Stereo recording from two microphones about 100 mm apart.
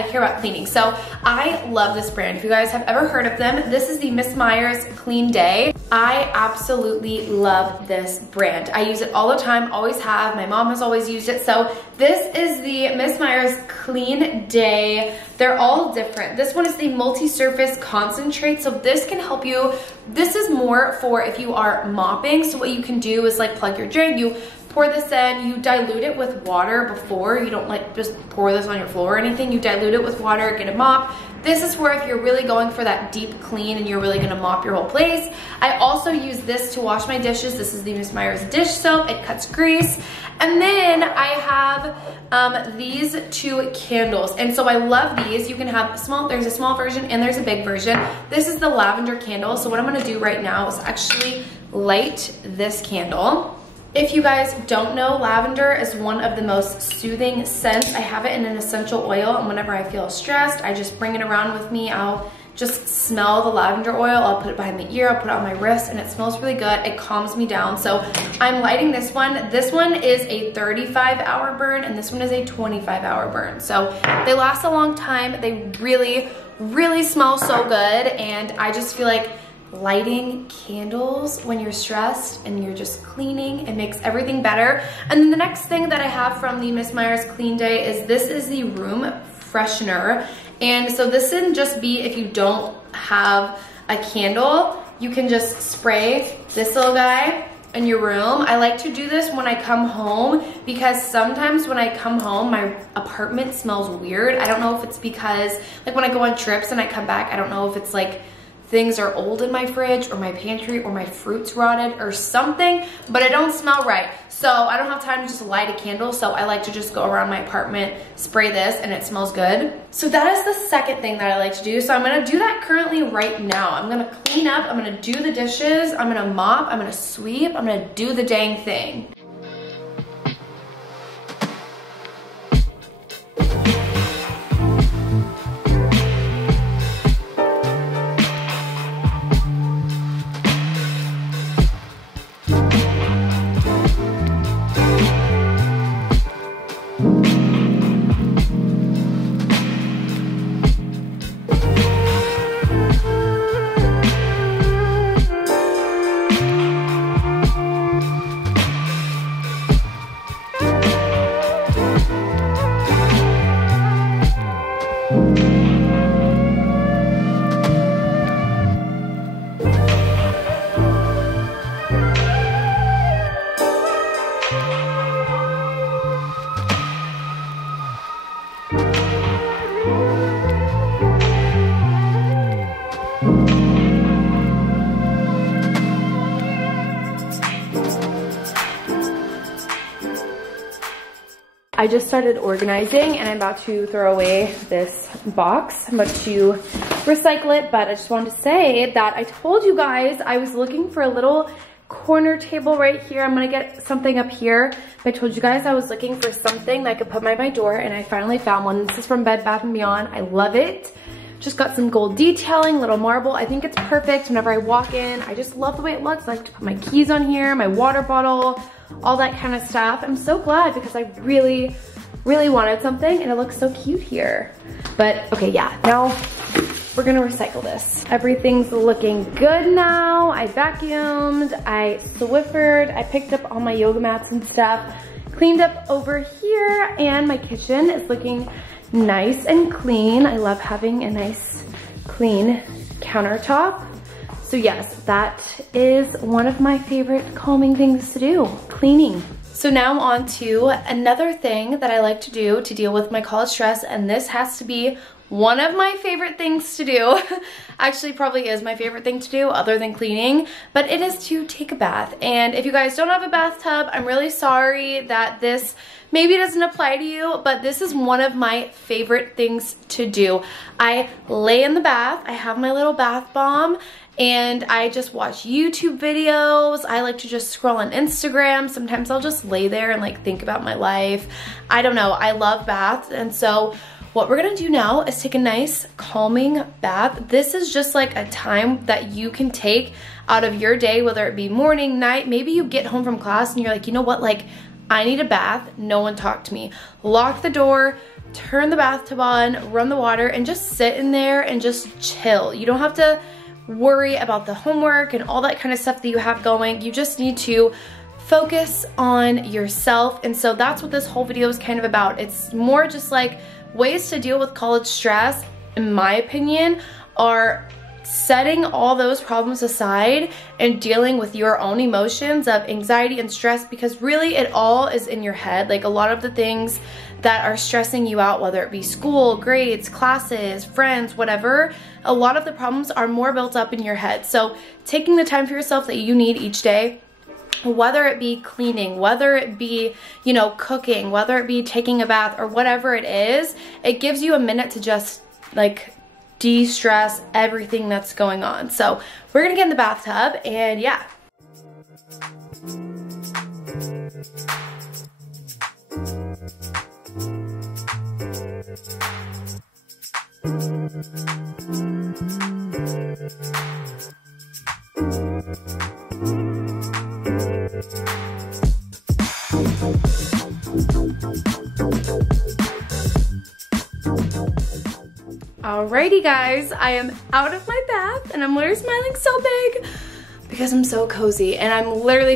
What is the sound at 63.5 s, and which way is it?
A woman's voice, centre (ahead or behind).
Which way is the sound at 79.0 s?
Centre (ahead or behind).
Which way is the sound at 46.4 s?
Centre (ahead or behind).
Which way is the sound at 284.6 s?
10° right (ahead or behind).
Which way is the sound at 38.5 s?
Centre (ahead or behind).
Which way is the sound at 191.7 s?
15° right (ahead or behind).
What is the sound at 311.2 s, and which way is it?
A woman's voice, centre (ahead or behind).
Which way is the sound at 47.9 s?
15° right (ahead or behind).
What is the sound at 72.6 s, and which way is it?
A woman's voice, centre (ahead or behind).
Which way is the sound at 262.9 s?
5° left (ahead or behind).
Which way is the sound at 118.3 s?
10° right (ahead or behind).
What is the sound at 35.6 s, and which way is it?
A woman's voice, 10° right (ahead or behind).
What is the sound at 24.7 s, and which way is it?
A woman's voice, centre (ahead or behind).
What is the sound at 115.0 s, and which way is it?
A woman's voice, 5° right (ahead or behind).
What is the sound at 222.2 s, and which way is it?
A woman's voice, 20° right (ahead or behind).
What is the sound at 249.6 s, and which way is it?
A woman's voice, centre (ahead or behind).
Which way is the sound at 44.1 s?
5° right (ahead or behind).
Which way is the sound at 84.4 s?
Centre (ahead or behind).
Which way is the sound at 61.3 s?
Centre (ahead or behind).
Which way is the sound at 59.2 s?
Centre (ahead or behind).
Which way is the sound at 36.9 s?
5° left (ahead or behind).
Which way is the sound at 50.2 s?
Centre (ahead or behind).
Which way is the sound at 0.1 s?
Centre (ahead or behind).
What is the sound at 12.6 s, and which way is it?
A woman's voice, 5° right (ahead or behind).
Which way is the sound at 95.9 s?
15° right (ahead or behind).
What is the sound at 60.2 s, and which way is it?
A woman's voice, 15° left (ahead or behind).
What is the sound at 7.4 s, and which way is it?
A woman's voice, centre (ahead or behind).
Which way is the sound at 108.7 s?
5° left (ahead or behind).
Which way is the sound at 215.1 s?
20° right (ahead or behind).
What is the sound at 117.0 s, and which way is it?
A woman's voice, 5° left (ahead or behind).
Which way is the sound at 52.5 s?
5° right (ahead or behind).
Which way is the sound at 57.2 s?
10° right (ahead or behind).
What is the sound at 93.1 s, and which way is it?
A woman's voice, centre (ahead or behind).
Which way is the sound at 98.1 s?
5° right (ahead or behind).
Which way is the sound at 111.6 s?
Centre (ahead or behind).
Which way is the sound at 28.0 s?
Centre (ahead or behind).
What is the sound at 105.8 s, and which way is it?
A woman's voice, 5° right (ahead or behind).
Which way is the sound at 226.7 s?
15° right (ahead or behind).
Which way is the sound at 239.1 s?
20° right (ahead or behind).